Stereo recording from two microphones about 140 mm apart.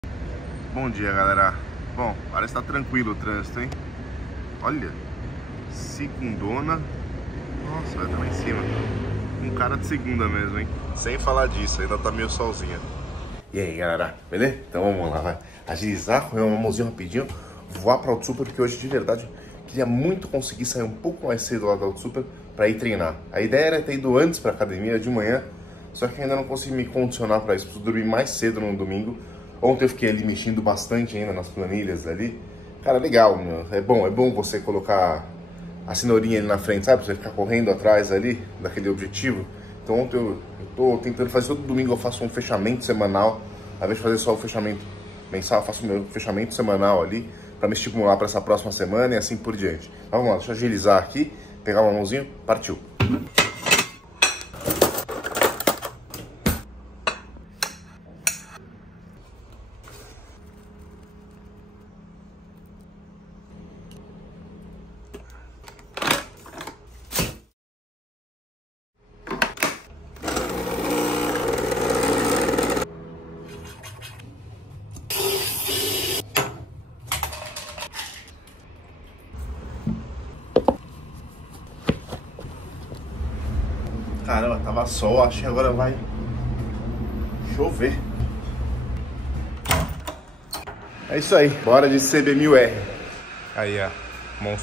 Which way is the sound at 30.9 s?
5° right (ahead or behind).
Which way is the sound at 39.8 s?
20° right (ahead or behind).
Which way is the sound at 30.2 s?
30° left (ahead or behind).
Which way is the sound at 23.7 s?
10° right (ahead or behind).